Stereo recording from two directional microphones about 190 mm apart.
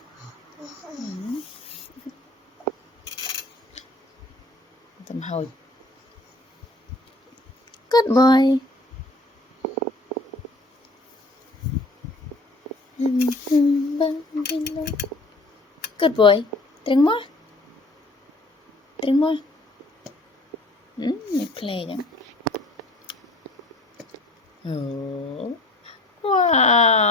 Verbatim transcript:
somehow. Good boy. Good boy. Drink more. Drink more. Hmm, you play them. Oh. Wow.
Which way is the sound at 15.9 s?
25° left (ahead or behind).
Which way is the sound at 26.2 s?
35° left (ahead or behind).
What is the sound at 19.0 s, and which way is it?
Speech, 25° left (ahead or behind).